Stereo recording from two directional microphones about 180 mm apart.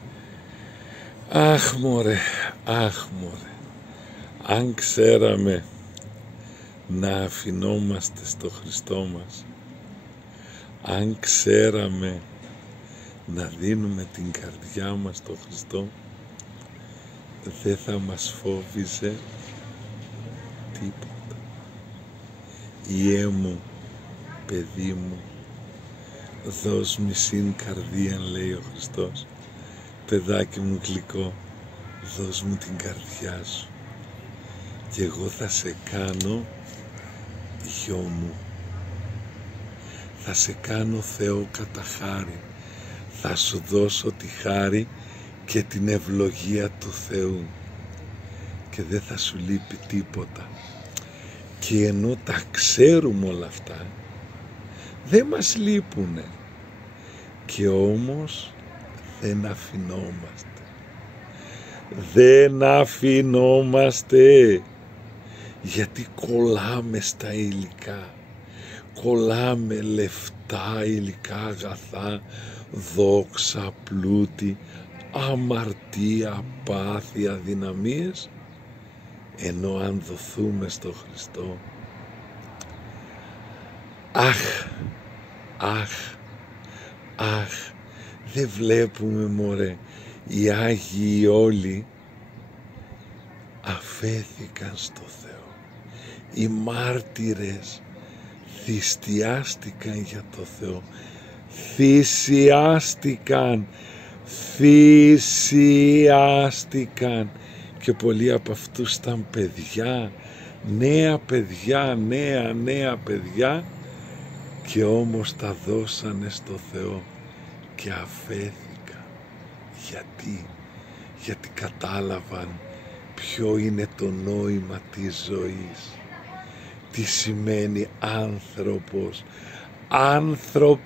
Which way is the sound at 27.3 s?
5° left (ahead or behind).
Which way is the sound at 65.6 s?
Centre (ahead or behind).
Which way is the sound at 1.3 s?
5° left (ahead or behind).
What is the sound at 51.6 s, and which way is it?
Speech, centre (ahead or behind).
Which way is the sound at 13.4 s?
5° left (ahead or behind).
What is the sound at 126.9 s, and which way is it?
Speech, centre (ahead or behind).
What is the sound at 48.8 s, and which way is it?
Speech, centre (ahead or behind).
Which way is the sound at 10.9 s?
Centre (ahead or behind).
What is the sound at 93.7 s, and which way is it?
Mantra, centre (ahead or behind).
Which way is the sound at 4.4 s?
Centre (ahead or behind).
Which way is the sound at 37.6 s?
35° right (ahead or behind).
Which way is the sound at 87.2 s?
Centre (ahead or behind).